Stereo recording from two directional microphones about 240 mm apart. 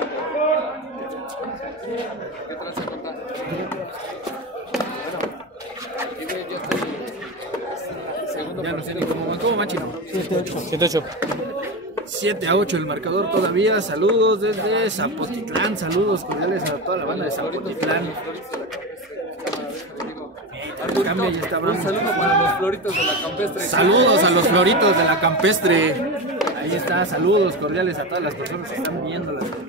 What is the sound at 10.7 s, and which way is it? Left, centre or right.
Speech, centre.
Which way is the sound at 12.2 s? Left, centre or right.
Right.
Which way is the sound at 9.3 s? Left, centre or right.
Right.